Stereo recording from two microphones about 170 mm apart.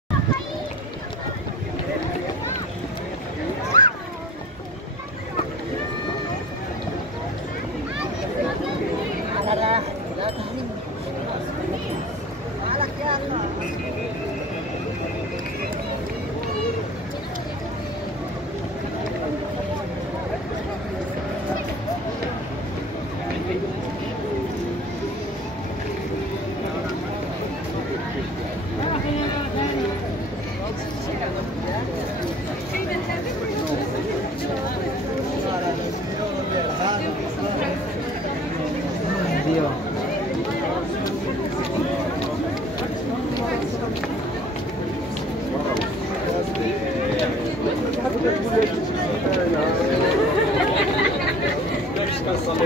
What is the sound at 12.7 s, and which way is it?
Vehicle, 30° right (ahead or behind).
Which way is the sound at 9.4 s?
35° right (ahead or behind).